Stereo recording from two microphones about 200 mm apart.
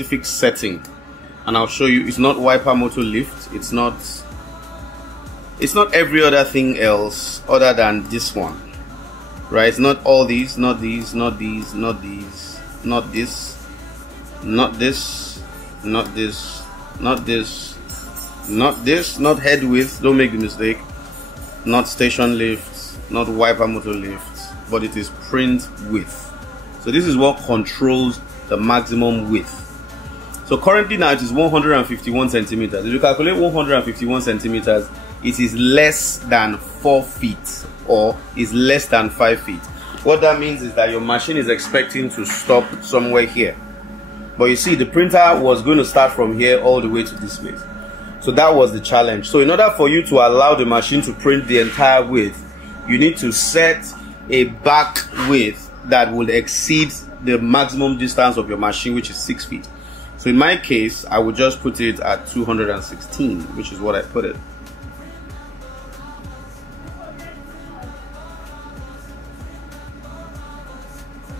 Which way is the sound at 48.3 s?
20° left (ahead or behind).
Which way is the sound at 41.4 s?
10° left (ahead or behind).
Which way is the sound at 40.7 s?
30° left (ahead or behind).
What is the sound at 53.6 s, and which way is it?
Speech, 10° left (ahead or behind).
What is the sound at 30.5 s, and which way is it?
Speech, centre (ahead or behind).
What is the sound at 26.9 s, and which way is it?
Speech, centre (ahead or behind).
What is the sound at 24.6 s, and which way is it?
Speech, centre (ahead or behind).